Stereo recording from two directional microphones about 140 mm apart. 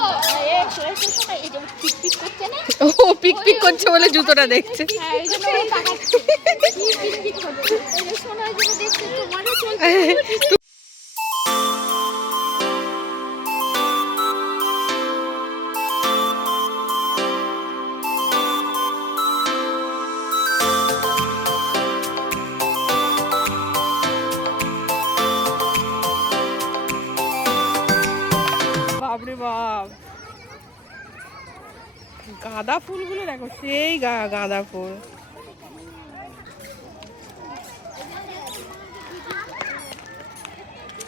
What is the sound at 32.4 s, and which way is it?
Speech, 10° left (ahead or behind).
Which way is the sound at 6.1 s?
15° right (ahead or behind).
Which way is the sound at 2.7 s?
35° right (ahead or behind).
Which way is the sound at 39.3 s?
30° right (ahead or behind).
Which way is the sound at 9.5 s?
15° right (ahead or behind).